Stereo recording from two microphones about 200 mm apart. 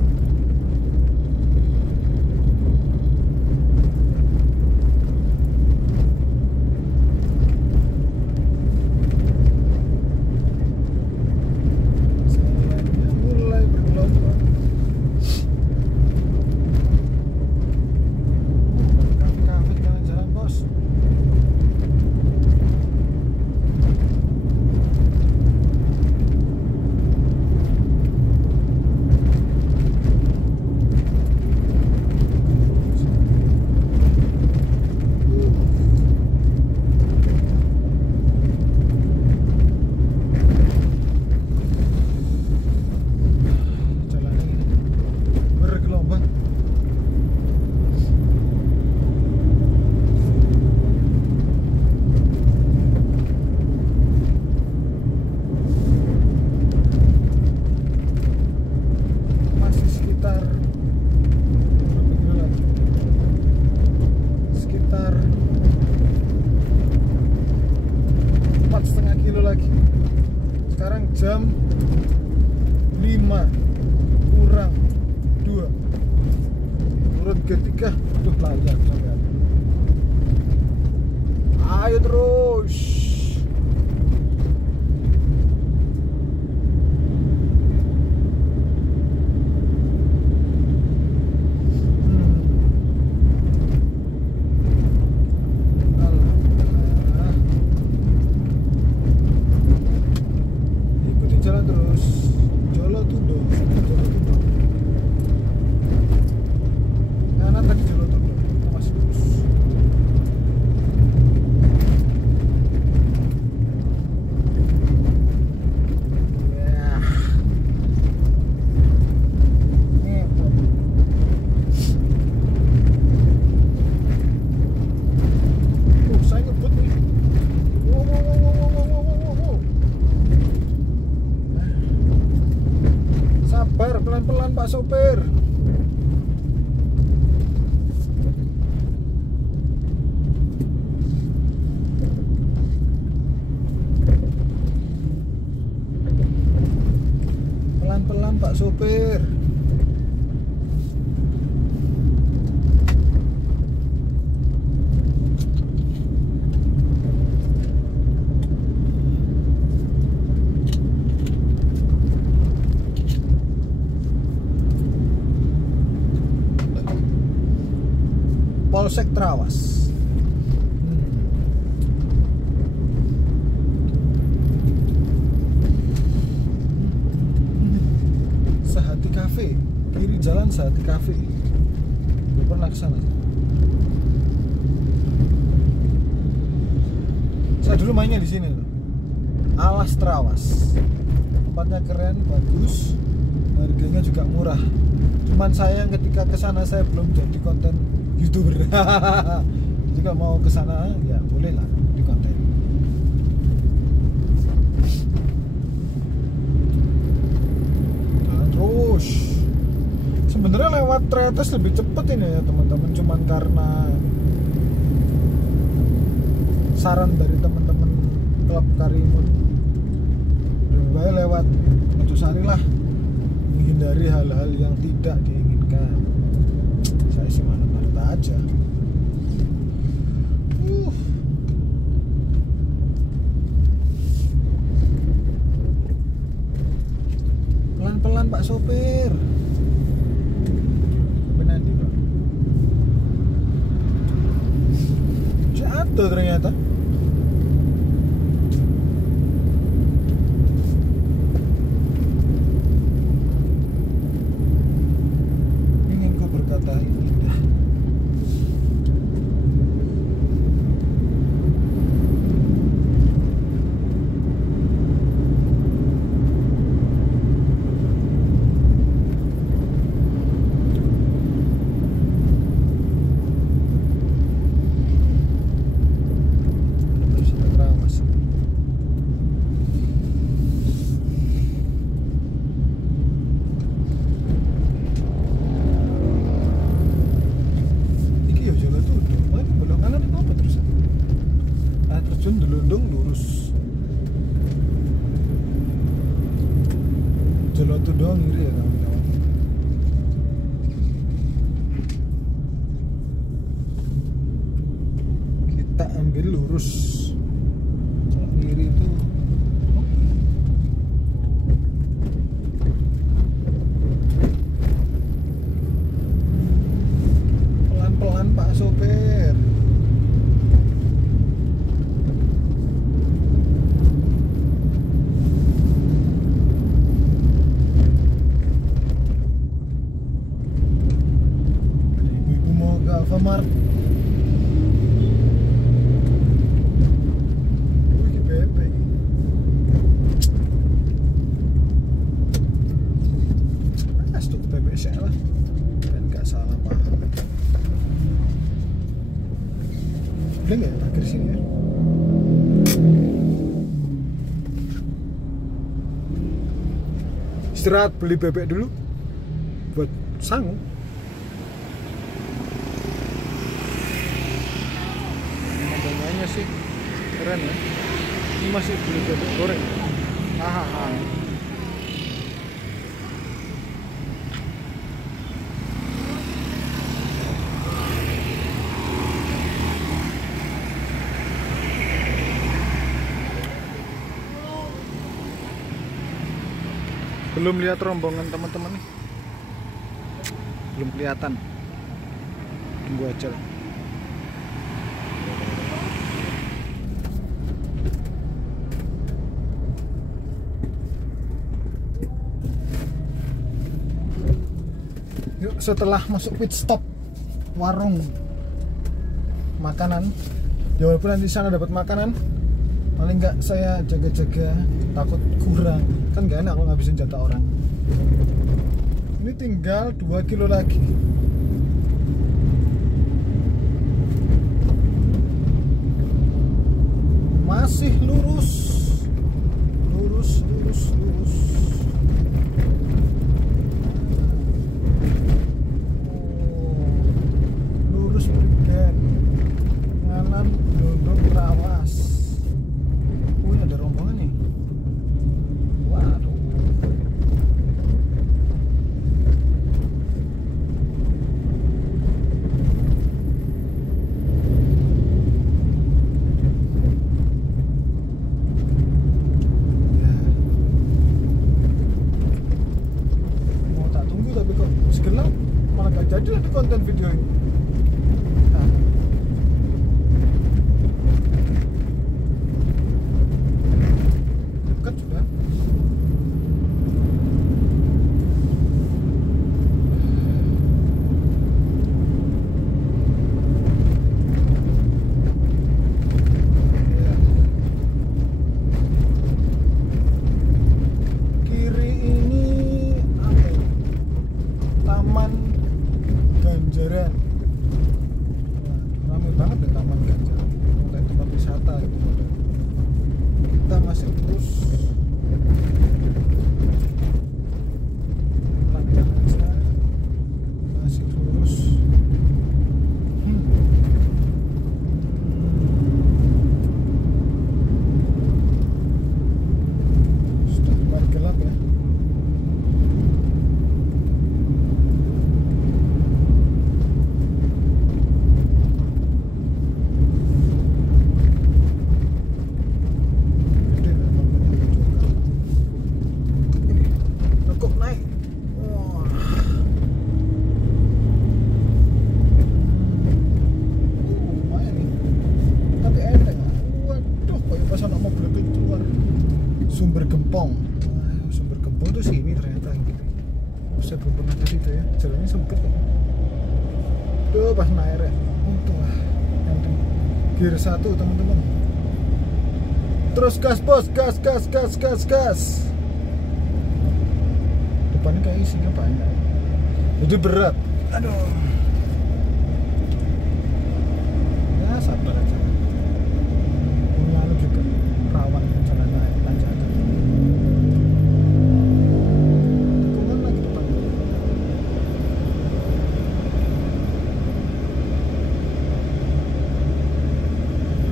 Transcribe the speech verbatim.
Jam lima kurang dua turun ketiga tuh layar sampai. Ayo terus. Pelan-pelan Pak Sopir. Pelan-pelan Pak Sopir. Polsek Trawas. Sehati Cafe, kiri jalan Sehati Cafe. Gue pernah kesana. Saya dulu mainnya di sini loh. Alas Trawas. Tempatnya keren, bagus, harganya juga murah. Cuman sayang ketika kesana saya belum jadi konten YouTuber. Jika mau kesana ya boleh lah di konten. Nah, terus sebenarnya lewat Tretes lebih cepet ini ya teman-teman, cuman karena saran dari teman-teman klub Karimun lebih baik lewat Mojosari lah, menghindari hal-hal yang tidak diinginkan. Saya sih mana-mana aja. Uh. Pelan-pelan Pak sopir. Benar nih Bro. Jatuh ternyata. Jelotu doang ngiri ya kawan-kawan. Kita ambil lurus. Kalau kiri itu pelan-pelan Pak sopir. Alfamart. Wih, bebek. Ah, stuk bebek saya lah. Dan gak salah paham. Boleh nggak parkir sini ya? Istirahat, beli bebek dulu buat sangu. Sih keren ya, ini masih beli bebek goreng. Hahaha. Belum lihat rombongan teman-teman nih, belum kelihatan, tunggu aja lah. Yuk, setelah masuk pit stop warung makanan, ya walaupun di sana dapat makanan, paling nggak saya jaga-jaga takut kurang, kan nggak enak kalau ngabisin jatah orang. Ini tinggal dua kilo lagi. Masih lurus, lurus, lurus, lurus. Jadi ada konten video ini. Nah. Dekat sudah. Kiri ini apa ya? Taman Ganjaran. Wah, ramai banget ya Taman Ganjaran, kayak tempat wisata gitu. Kita masih terus lanjut aja, masih terus. Hmm. Sudah mulai gelap ya. Sumber Gempong. Nah, sumber Gempong itu sini ternyata gitu. Saya belum pernah ke situ ya. Jalannya sempit ya. Tuh pas naik ya. Untung lah. Yang gear satu teman-teman. Terus gas bos, gas, gas, gas, gas, gas. Depannya kayak isinya banyak. Jadi berat. Aduh. Ya sabar aja. Lalu juga rawan jalan naik tanjakan.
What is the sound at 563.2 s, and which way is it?
Speech, 20° right (ahead or behind).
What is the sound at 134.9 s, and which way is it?
Vehicle, 25° right (ahead or behind).